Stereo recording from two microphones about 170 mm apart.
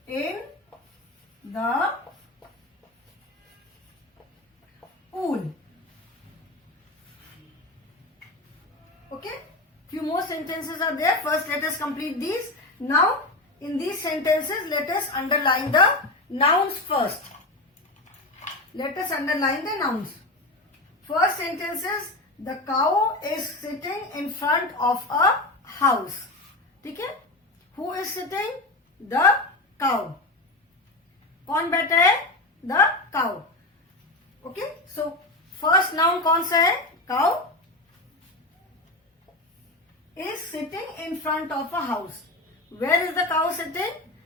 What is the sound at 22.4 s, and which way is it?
A woman's voice, 20° left (ahead or behind).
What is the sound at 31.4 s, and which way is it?
A woman's voice, 15° left (ahead or behind).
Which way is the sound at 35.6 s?
25° left (ahead or behind).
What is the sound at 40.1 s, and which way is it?
A woman's voice, 10° left (ahead or behind).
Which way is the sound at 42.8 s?
20° left (ahead or behind).